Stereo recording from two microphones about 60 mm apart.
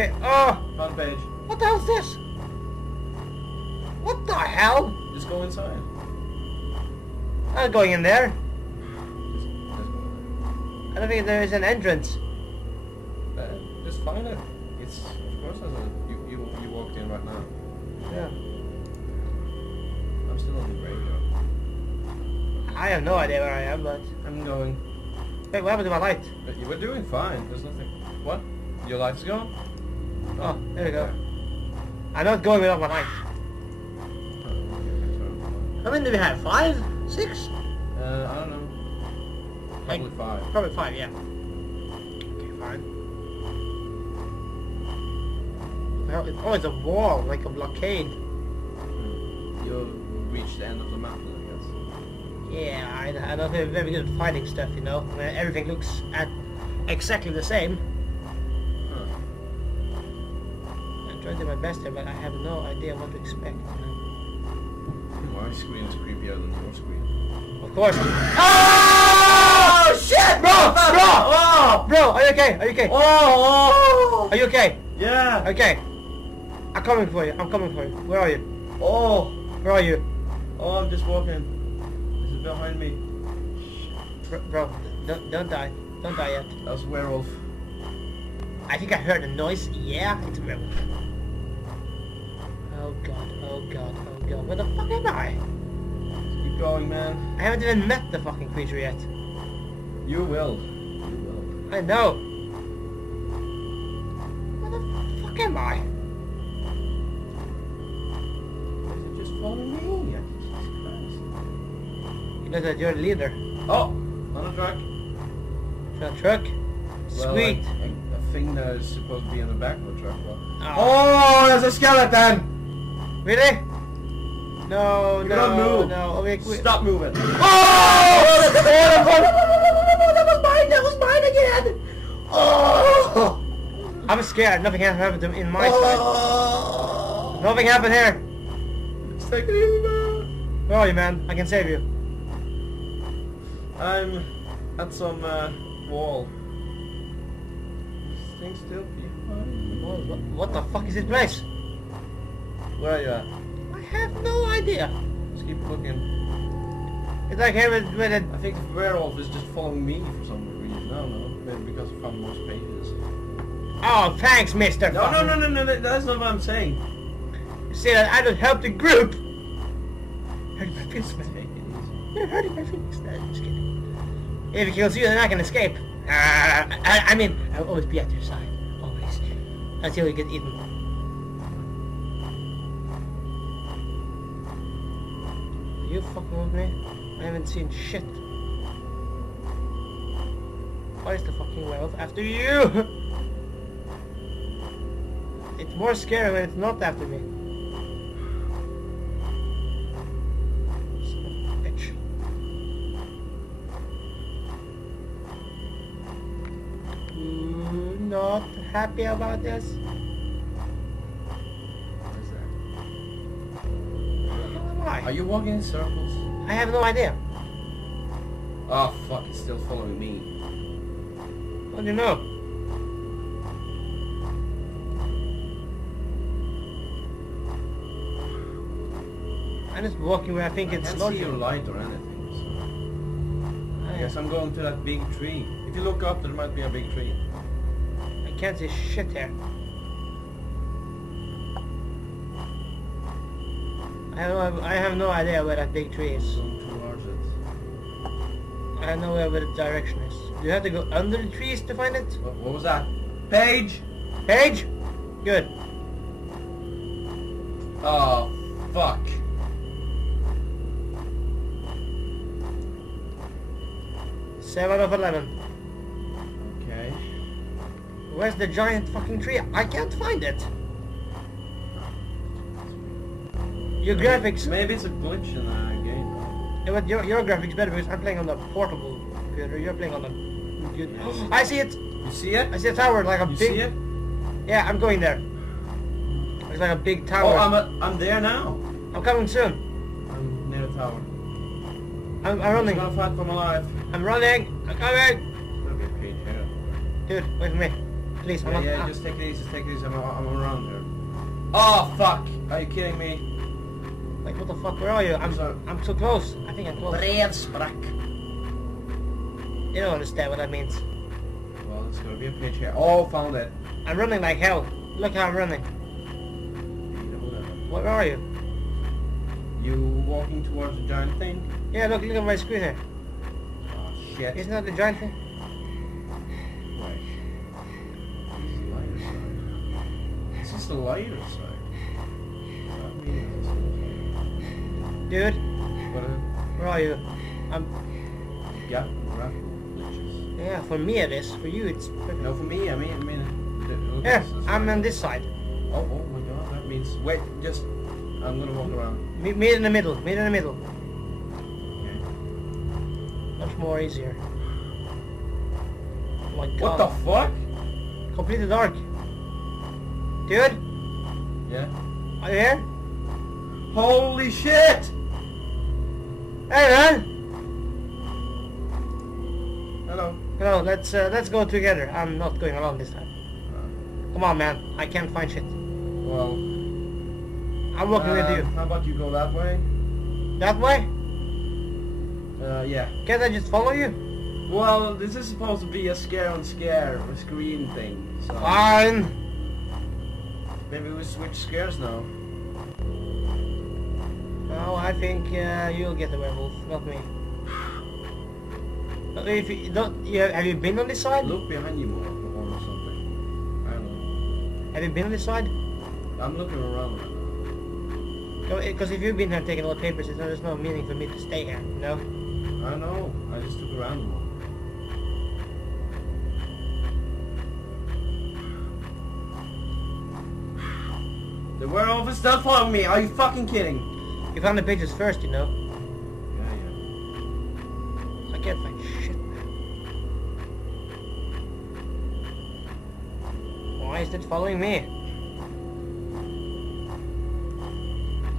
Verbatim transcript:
Oh! Front page. What the hell's this? What the hell? Just go inside. I'm not going in there. Just, just go in there. I don't think there is an entrance. Uh, just find it. It's, of course, there's a, you, you, you walked in right now. Yeah. I'm still on the graveyard. I have no idea where I am, but I'm going. Wait, what happened to my light? But you were doing fine. There's nothing. What? Your light's gone? Oh, there we go. I'm not going without my light. How many do we have? Five? Six? Uh, I don't know. Probably like, five. Probably five, yeah. Okay, fine. Well, it's always a wall, like a blockade. Hmm. You'll reach the end of the map, I guess. Yeah, I, I don't think I'm very good at finding stuff, you know. Everything looks at exactly the same. Huh. I'm trying to do my best here, but I have no idea what to expect, you know. My screen is creepier than your screen. Of course. Oh shit! Bro! Bro! Oh! Bro, are you okay? Are you okay? Oh! Oh! Are you okay? Yeah. Okay. I'm coming for you. I'm coming for you. Where are you? Oh! Where are you? Oh, I'm just walking. This is behind me. Bro, bro don't don't die. Don't die yet. That was a werewolf. I think I heard a noise. Yeah, it's a werewolf. Oh god, oh god, oh god. Where the fuck am I? Keep going, man. I haven't even met the fucking creature yet. You will. You will. I know. Where the fuck am I? Just follow me. Jesus Christ. You know that you're the leader. Oh! On a truck. On a truck? Well, sweet. Like, a, a thing that is supposed to be in the back of the truck. Well. Oh. oh, there's a skeleton! Really? No, you no, move. no. Oh, wait, wait. Stop moving. Oh! Oh, that was mine. That was mine again. Oh! I'm scared. Nothing happened in my oh. side. Nothing happened here. Just take it easy, man. Where are you, man? I can save you. I'm at some uh, wall. This thing's still behind. What, what, what the fuck is this place? Where are you at? I have no idea. Just keep looking. It's like here with, with it. I think the werewolf is just following me for some reason. I don't know. Maybe because I found more pages. Oh, thanks, Mister No, no, no, no, no, no. That's not what I'm saying. You see that I don't help the group. Hurting my feelings, man. You're hurting my feelings. No, I'm just kidding. If it kills you, then I can escape. Uh, I, I mean, I'll always be at your side. Always. Until you get eaten. You fucking with me? I haven't seen shit. Why is the fucking werewolf after you? It's more scary when it's not after me. Son of a bitch. Ooh, not happy about this. Are you walking in circles? I have no idea. Oh fuck, it's still following me. How do you know? I'm just walking where I think I it's logical. I can't see your light or anything. So. I guess I'm going to that big tree. If you look up, there might be a big tree. I can't see shit here. I have, I have no idea where that big tree is. I have no idea where the direction is. Do you have to go under the trees to find it? What, what was that? Paige! Paige? Good. Oh, fuck. seven of eleven. Okay. Where's the giant fucking tree? I can't find it. Your maybe, graphics... Maybe it's a glitch in the game. Yeah, but your, your graphics better because I'm playing on the portable computer. You're playing on the... Yes. I see it! You see it? I see a tower like a you big... You see it? Yeah, I'm going there. It's like a big tower. Oh, I'm, a, I'm there now. I'm coming soon. I'm near the tower. I'm, I'm running. I'm gonna fight for my life. I'm running. I'm coming. There'll be a page here. Dude, wait for me. Please, yeah, I'm yeah, not, just take these, just take these. I'm, I'm around here. Oh, fuck. Are you kidding me? Like, what the fuck? Where are you? I'm so, I'm so close. I think I'm close. Brevsprak. You don't understand what that means. Well, there's gonna be a page here. Oh, found it. I'm running like hell. Look how I'm running. Where are you? You walking towards the giant thing? Yeah, look, look at my screen here. Oh, shit. Isn't that the giant thing? Wait. This is the lighter side. This is the lighter side. Dude, what is it? Where are you? I'm... Yeah, graphical glitches. Yeah, for me it is. For you it's perfect. No, for me, I mean... I mean yeah, I'm on this side. Oh, oh my god, that means... Wait, just... I'm gonna walk around. Meet, meet in the middle, meet in the middle. Okay. Much more easier. Oh my god. What the fuck? Completely dark. Dude? Yeah? Are you here? Holy shit! Hey man! Hello. Hello, let's uh, let's go together. I'm not going alone this time. Uh, Come on man, I can't find shit. Well... I'm walking uh, with you. How about you go that way? That way? Uh, yeah. Can't I just follow you? Well, this is supposed to be a scare on scare or screen thing. So fine. Maybe we switch scares now. No, I think uh, you'll get the werewolf, not me. But if you don't, you have, have you been on this side? Look behind you more, or something. I don't know. Have you been on this side? I'm looking around right now. Because if you've been here taking all the papers, there's no meaning for me to stay here, you know? I know. I just took a random one. The werewolf is still following me. Are you fucking kidding? You found the pages first, you know? Yeah, yeah. I can't find shit, man. Why is it following me?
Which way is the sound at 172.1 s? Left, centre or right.
Centre.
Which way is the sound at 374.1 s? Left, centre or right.
Centre.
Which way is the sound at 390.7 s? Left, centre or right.
Left.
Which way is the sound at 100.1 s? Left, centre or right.
Left.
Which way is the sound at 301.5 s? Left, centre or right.
Left.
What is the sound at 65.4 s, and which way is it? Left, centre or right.
Speech, left.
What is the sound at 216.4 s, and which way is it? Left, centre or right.
Speech, centre.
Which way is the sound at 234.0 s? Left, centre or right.
Left.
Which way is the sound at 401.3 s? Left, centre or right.
Left.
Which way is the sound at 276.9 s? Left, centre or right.
Centre.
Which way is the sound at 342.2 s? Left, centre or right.
Left.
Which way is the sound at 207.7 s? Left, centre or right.
Centre.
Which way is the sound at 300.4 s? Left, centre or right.
Left.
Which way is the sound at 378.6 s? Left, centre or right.
Left.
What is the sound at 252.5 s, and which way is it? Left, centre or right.
Speech, left.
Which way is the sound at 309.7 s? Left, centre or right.
Centre.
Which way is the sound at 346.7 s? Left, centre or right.
Left.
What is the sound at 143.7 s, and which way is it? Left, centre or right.
Speech, left.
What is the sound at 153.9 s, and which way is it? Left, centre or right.
Speech, centre.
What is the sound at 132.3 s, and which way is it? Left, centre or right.
Grunt, left.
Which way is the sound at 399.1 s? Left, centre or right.
Centre.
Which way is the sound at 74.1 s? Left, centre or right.
Centre.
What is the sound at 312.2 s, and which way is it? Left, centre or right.
Speech, left.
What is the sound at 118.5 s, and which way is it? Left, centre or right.
Speech, left.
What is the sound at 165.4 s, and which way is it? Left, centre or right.
Speech, left.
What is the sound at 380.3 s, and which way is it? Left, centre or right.
A man's voice, centre.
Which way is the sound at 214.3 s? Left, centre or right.
Centre.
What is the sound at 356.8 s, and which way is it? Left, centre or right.
A man's voice, left.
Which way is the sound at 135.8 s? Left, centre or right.
Left.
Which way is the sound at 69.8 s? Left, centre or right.
Left.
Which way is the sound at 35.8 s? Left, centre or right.
Centre.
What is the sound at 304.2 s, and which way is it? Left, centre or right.
Speech, centre.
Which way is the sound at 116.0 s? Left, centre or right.
Centre.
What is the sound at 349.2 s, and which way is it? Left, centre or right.
A man's voice, centre.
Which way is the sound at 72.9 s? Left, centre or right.
Left.